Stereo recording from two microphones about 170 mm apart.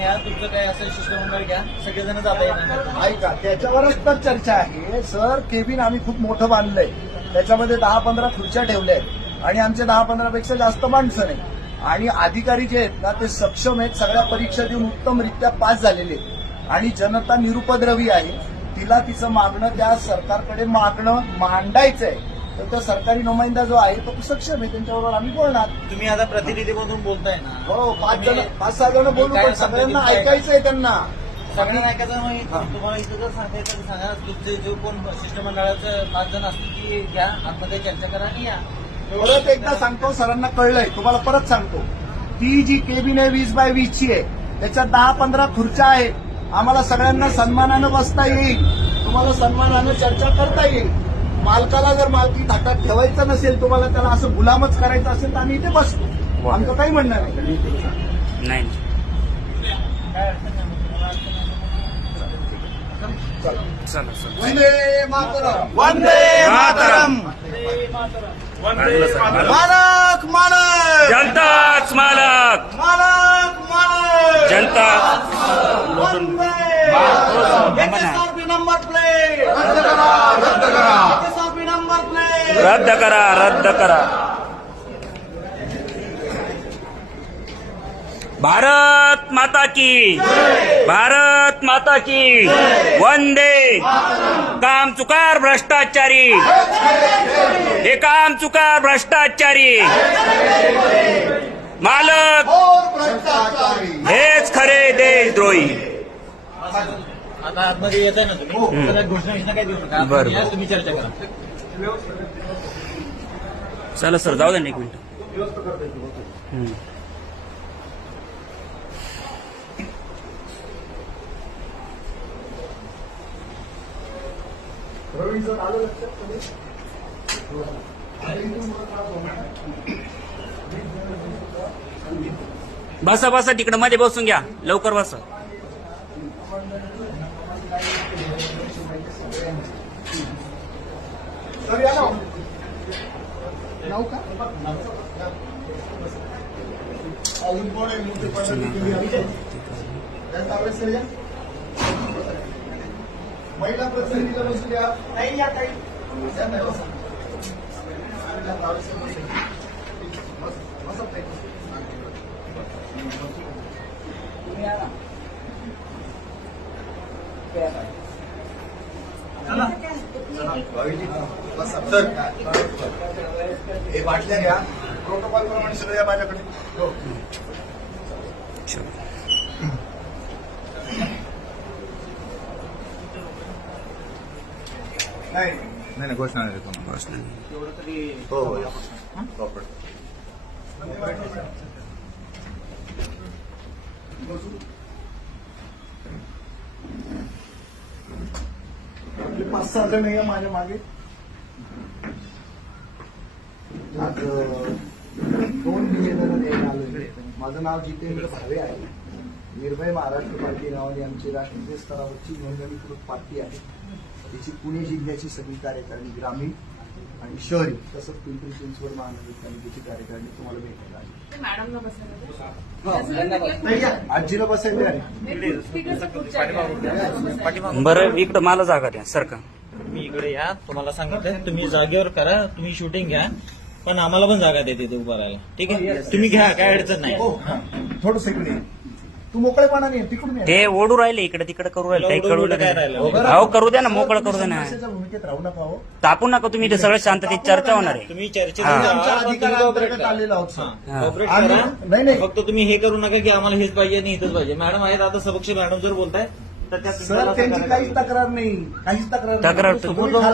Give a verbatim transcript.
तुमचं काय असं शिष्टमंडळ घ्या, सगळेजण जाता येणार. ऐका, त्याच्यावरच तर चर्चा आहे सर. केबिन आम्ही खूप मोठं बांधलंय, त्याच्यामध्ये दहा पंधरा खुर्च्या ठेवल्या आहेत आणि आमचे दहा पंधरा पेक्षा जास्त माणसं नाही. आणि अधिकारी जे आहेत ना ते सक्षम आहेत, सगळ्या परीक्षा देऊन उत्तमरित्या पास झालेले आहेत. आणि जनता निरुपद्रवी आहे, तिला तिचं मागणं त्या सरकारकडे मागणं मांडायचंय. तर तो सरकारी नुमाइंदा जो आहे तो सक्षम आहे, त्यांच्याबरोबर आम्ही बोलणार. तुम्ही आता प्रतिनिधी म्हणून बोलताय ना? हो, पाच जण पाच सहा जण बोलू, पण सगळ्यांना ऐकायचंय. त्यांना सगळ्यांना ऐकायचं. तुम्हाला इथं जर सांगता येतं सांगा, तुमचे जो कोण शिष्टमंडळाचं पाच जण असतील की घ्या, आतमध्ये चर्चा करा आणि या. परत एकदा सांगतो, सरांना कळलंय, तुम्हाला परत सांगतो, ती जी केबिन आहे वीस बाय वीसची आहे, त्याच्यात दहा पंधरा खुर्च्या आहेत. आम्हाला सगळ्यांना सन्मानानं बसता येईल, तुम्हाला सन्मानानं चर्चा करता येईल. मालकाला जर मालकी ताटात ठेवायचं नसेल, तुम्हाला त्याला असं गुलामच करायचं असेल तर आम्ही इथे बसतो. आमचं काही म्हणणं नाही. वंदे मातरम, वंदे मातरम, मालक मालक जनताच मालक, मालक मालक जनता. एसआरपी नंबर प्लेट रद्द करा, रद्द करा. एसआरपी नंबर प्लेट रद्द करा, रद्द करा. भारत माता की, भारत माता की वंदे. काम चुकार भ्रष्टाचारी, हे काम चुकार भ्रष्टाचारी. मालक हेच खरे देशद्रोही. आता आतमध्ये येत आहे ना तुम्ही, घोषणा घोषणा काय देऊ नका. बरं, तुम्ही चर्चा करा. चला सर, जाऊ द्या एक मिनिट. रवी जर आलं लक्षात बसा बसा, तिकडं मध्ये बसून घ्या, लवकर बसा. महिला प्रतिनिधीला बसल्या नाही या काही सर हे बाटल्या घ्या, प्रोटोकॉल प्रमाणे सगळं या माझ्याकडे. नाही नाही, घोषणा नाही देतो. घोषणा एवढं तरी. हो हो, पाच सहा जण आहे माझ्या मागे. दोन निवेदन द्यायला आलो. माझं नाव जितेंद्र भावे आहे. निर्भय महाराष्ट्र पार्टी नावाने आमची राष्ट्रीय स्तरावरची नोंदणीकृत पार्टी आहे. त्याची पुणे जिल्ह्याची सगळी कार्यकारिणी, ग्रामीण आणि शहरी, तसंच पिंपरी चिंचवड महानगरपालिकेची कार्यकारिणी तुम्हाला भेटायला आली. आजीला बसायला बरं. इकडं मला जागा द्या सरकार. मी इकडे या, तुम्हाला सांगितलं तुम्ही जागेवर करा, तुम्ही शूटिंग घ्या, पण आम्हाला पण जागा देते ते उभा राहायला. ठीक आहे, तुम्ही घ्या, काय अडचण नाही. थोडंसं इकडे तू मोकळेपणाने तिकडून ते ओढू राहिले, इकडे तिकडे करू राहिले. हो, करू द्या ना, मोकळं करू द्या ना. भूमिकेत राहू नका, हो, तापू नका तुम्ही. ते सगळं शांततेत चर्चा होणार आहे. तुम्ही चर्चेत आलेलो आहोत. नाही नाही, फक्त तुम्ही हे करू नका की आम्हाला हेच पाहिजे आणि हेच पाहिजे. मॅडम आहेत आता सबक्ष, मॅडम जर बोलताय तर त्यांची काहीच तक्रार नाही, काहीच तक्रार तक्रार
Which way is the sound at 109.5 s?
30° left (ahead or behind).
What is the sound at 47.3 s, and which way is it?
A man's voice, 20° left (ahead or behind).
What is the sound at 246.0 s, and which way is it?
A man's voice, 5° left (ahead or behind).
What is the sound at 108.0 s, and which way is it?
A man's voice, 35° left (ahead or behind).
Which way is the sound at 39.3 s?
Centre (ahead or behind).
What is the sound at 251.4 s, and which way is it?
A man's voice, 40° left (ahead or behind).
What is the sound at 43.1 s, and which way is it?
Speech, 10° left (ahead or behind).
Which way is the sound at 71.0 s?
Centre (ahead or behind).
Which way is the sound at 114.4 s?
Centre (ahead or behind).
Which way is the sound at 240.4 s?
Centre (ahead or behind).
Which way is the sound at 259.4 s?
15° right (ahead or behind).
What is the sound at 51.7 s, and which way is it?
Speech, 30° right (ahead or behind).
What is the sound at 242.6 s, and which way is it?
A man's voice, 35° left (ahead or behind).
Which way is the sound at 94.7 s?
Centre (ahead or behind).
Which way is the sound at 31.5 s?
25° left (ahead or behind).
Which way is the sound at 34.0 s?
20° left (ahead or behind).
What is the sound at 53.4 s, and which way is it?
A man's voice, centre (ahead or behind).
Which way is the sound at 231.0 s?
30° left (ahead or behind).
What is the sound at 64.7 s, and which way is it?
A man's voice, centre (ahead or behind).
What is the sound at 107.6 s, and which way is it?
A man's voice, 15° left (ahead or behind).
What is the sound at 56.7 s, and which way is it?
A man's voice, 15° left (ahead or behind).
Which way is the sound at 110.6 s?
45° left (ahead or behind).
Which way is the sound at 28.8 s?
25° right (ahead or behind).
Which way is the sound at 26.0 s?
Centre (ahead or behind).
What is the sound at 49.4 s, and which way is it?
Speech, 35° right (ahead or behind).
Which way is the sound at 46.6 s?
20° left (ahead or behind).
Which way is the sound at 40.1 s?
15° left (ahead or behind).